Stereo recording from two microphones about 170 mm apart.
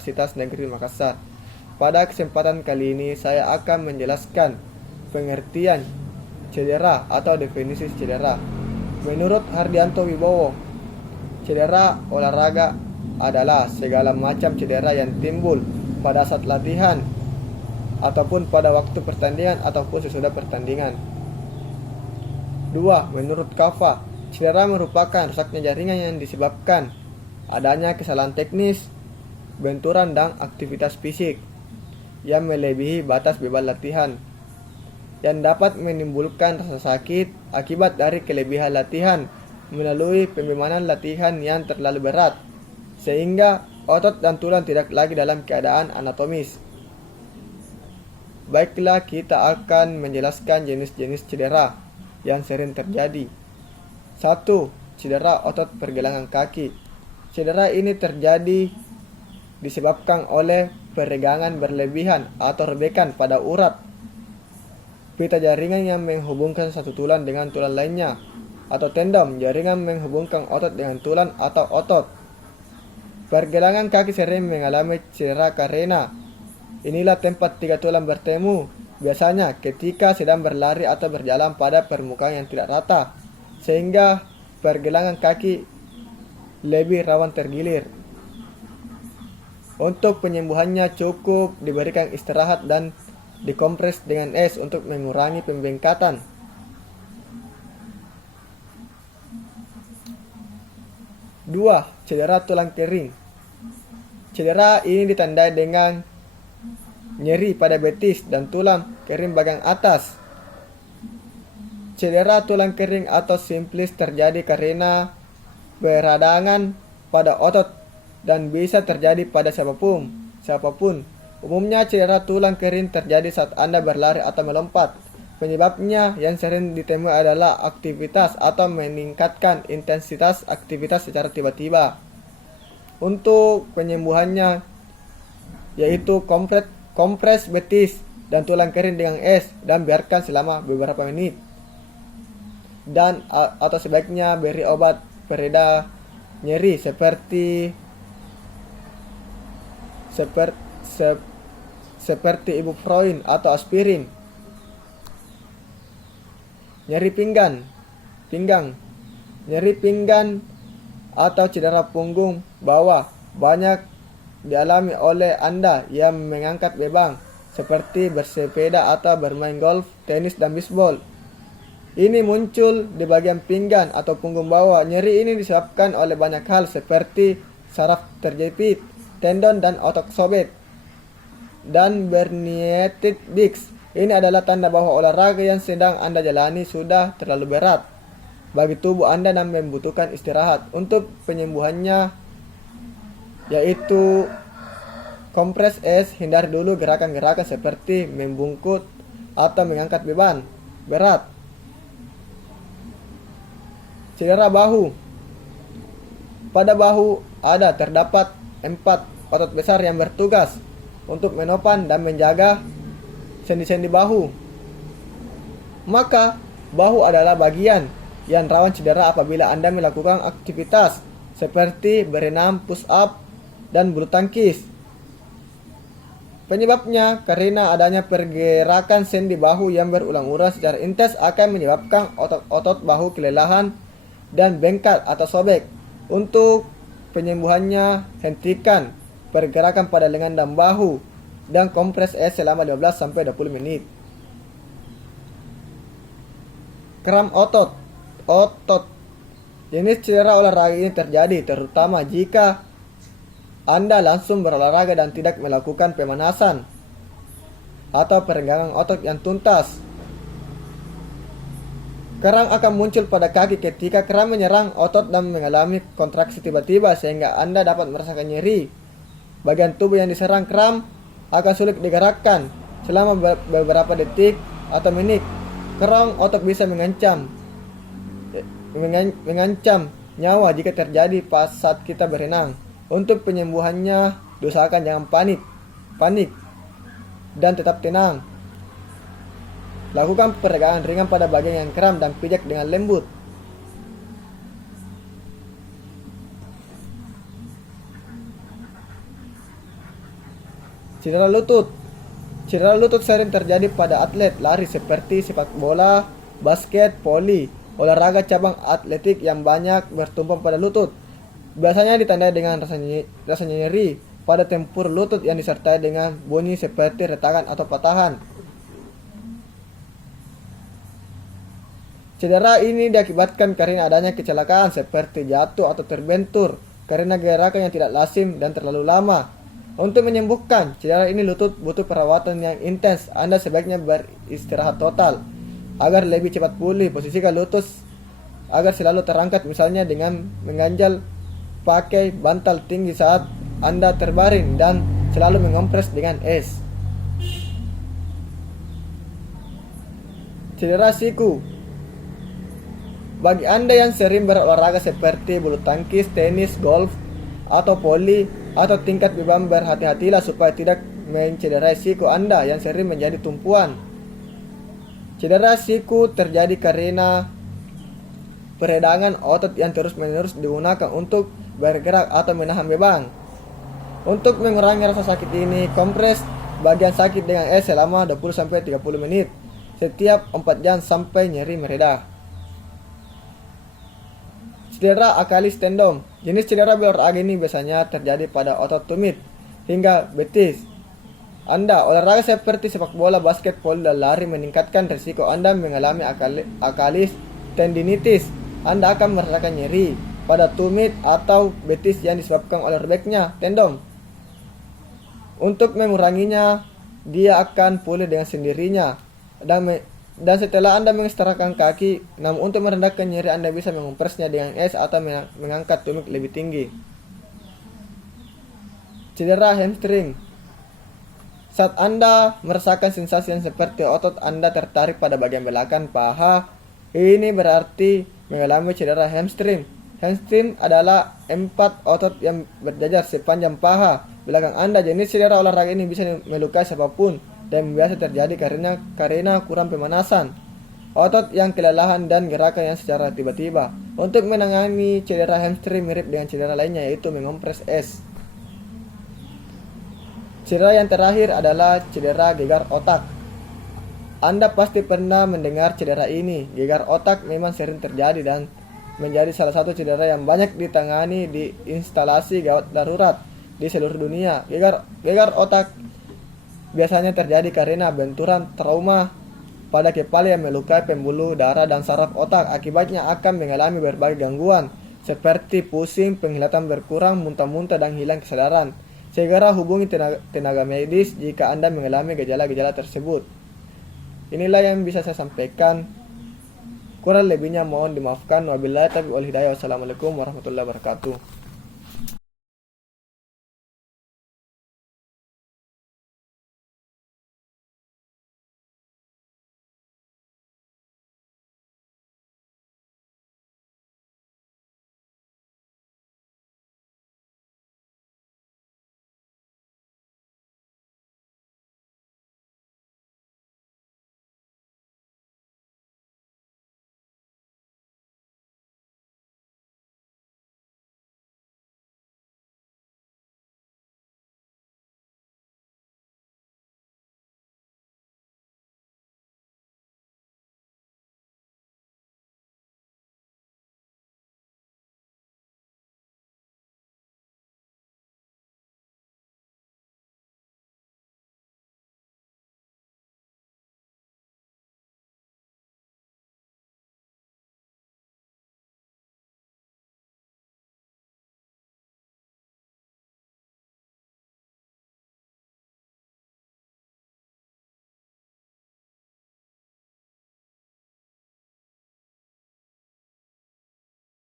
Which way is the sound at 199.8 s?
55° right (ahead or behind).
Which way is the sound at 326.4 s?
55° right (ahead or behind).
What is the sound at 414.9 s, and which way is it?
Speech, 55° right (ahead or behind).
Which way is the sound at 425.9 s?
55° right (ahead or behind).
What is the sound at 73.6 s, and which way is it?
Speech, 35° right (ahead or behind).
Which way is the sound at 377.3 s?
60° right (ahead or behind).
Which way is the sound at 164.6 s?
50° right (ahead or behind).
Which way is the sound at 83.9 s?
35° right (ahead or behind).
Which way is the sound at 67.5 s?
55° right (ahead or behind).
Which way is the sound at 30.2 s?
55° right (ahead or behind).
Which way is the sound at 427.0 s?
35° right (ahead or behind).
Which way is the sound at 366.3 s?
30° right (ahead or behind).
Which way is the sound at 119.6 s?
55° right (ahead or behind).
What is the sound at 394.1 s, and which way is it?
Speech, 40° right (ahead or behind).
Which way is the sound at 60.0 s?
35° right (ahead or behind).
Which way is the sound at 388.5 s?
55° right (ahead or behind).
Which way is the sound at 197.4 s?
50° right (ahead or behind).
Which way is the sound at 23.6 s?
35° right (ahead or behind).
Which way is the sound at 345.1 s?
55° right (ahead or behind).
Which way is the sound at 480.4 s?
35° right (ahead or behind).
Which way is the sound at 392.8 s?
50° right (ahead or behind).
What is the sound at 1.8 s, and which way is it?
Speech, 35° right (ahead or behind).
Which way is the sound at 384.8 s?
50° right (ahead or behind).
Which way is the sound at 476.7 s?
50° right (ahead or behind).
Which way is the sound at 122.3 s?
55° right (ahead or behind).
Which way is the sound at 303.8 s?
30° right (ahead or behind).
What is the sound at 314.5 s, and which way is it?
Speech, 55° right (ahead or behind).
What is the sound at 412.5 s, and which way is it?
Speech, 35° right (ahead or behind).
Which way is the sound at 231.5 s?
45° right (ahead or behind).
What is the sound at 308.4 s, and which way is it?
Speech, 60° right (ahead or behind).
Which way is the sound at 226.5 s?
30° right (ahead or behind).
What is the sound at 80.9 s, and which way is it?
Speech, 50° right (ahead or behind).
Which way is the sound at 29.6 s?
45° right (ahead or behind).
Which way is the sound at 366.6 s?
55° right (ahead or behind).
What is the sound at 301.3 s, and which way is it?
Speech, 35° right (ahead or behind).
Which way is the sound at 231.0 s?
55° right (ahead or behind).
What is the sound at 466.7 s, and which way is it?
Speech, 35° right (ahead or behind).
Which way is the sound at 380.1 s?
50° right (ahead or behind).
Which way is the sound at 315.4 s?
35° right (ahead or behind).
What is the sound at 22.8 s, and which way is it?
Speech, 55° right (ahead or behind).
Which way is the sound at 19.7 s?
55° right (ahead or behind).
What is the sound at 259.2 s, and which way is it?
Speech, 30° right (ahead or behind).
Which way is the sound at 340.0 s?
55° right (ahead or behind).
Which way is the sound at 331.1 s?
35° right (ahead or behind).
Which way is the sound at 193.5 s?
30° right (ahead or behind).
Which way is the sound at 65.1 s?
40° right (ahead or behind).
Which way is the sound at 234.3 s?
35° right (ahead or behind).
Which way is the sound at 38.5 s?
35° right (ahead or behind).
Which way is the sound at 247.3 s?
60° right (ahead or behind).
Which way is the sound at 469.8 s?
35° right (ahead or behind).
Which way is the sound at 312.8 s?
30° right (ahead or behind).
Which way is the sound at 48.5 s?
35° right (ahead or behind).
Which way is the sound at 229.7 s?
30° right (ahead or behind).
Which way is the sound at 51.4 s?
55° right (ahead or behind).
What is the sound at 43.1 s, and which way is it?
Speech, 45° right (ahead or behind).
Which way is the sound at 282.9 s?
55° right (ahead or behind).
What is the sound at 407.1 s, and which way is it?
Speech, 30° right (ahead or behind).